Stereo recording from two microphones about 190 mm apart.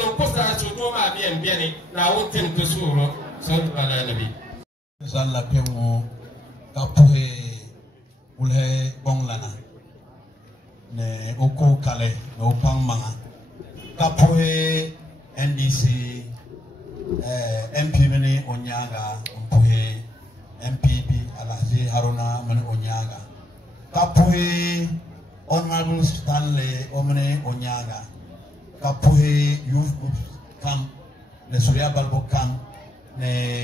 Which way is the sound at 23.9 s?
55° left (ahead or behind).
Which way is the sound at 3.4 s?
40° left (ahead or behind).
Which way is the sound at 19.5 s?
50° left (ahead or behind).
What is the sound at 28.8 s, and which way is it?
A man's voice, 55° left (ahead or behind).